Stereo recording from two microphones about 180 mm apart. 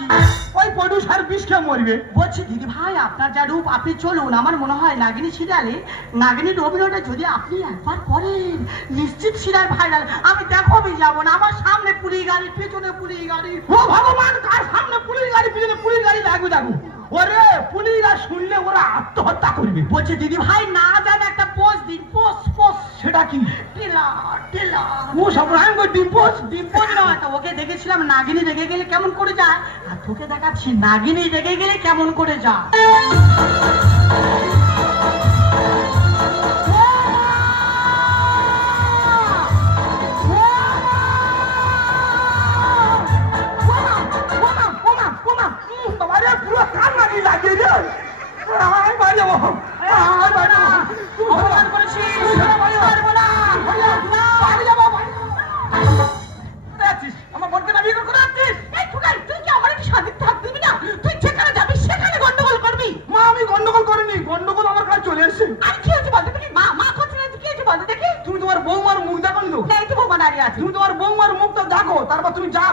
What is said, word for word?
ওই পড়ুস আর বিষ খেয়ে মরবে। বলছি দিদি ভাই আপনার যা রূপ আপনি চলুন, আমার মনে হয় নাগিনী সিরিয়ালে নাগিনীর অভিনয়টা যদি আপনি একবার করেন নিশ্চিত সিরিয়াল ভাইরাল। আমি দেখবই যাবো না, আমার সামনে পুলিশ গাড়ি পেছনে পুলিশ গাড়ি। ও ভগবান, কার সামনে পুলিশ গাড়ি পেছনে পুলিশ গাড়ি লাগবে দেখো। ওরে পুলিশরা শুনলে ওরা আত্মহত্যা করবে। বলছে দিদি ভাই না জানে একটা পোস্ট দিন, পোস্ট পোস্ট সেটা কি? Teller teller. ও সব রাইম করে ডিম পোস্ট ডিম পোস্ট না, তো ওকে দেখেছিলাম নাগিনী রেগে গেলে কেমন করে যায়, আর তোকে দেখাচ্ছি নাগিনী রেগে গেলে কেমন করে যায়। তুমি তোমার বৌমার মুখ দেখো, তুমি তোমার বৌমার মুখটা দেখো, তারপর তুমি যা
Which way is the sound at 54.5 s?
25° right (ahead or behind).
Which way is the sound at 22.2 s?
30° right (ahead or behind).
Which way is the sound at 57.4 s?
25° right (ahead or behind).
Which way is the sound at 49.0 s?
25° right (ahead or behind).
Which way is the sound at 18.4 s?
25° right (ahead or behind).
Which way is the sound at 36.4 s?
25° right (ahead or behind).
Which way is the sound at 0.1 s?
25° right (ahead or behind).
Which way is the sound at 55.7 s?
25° right (ahead or behind).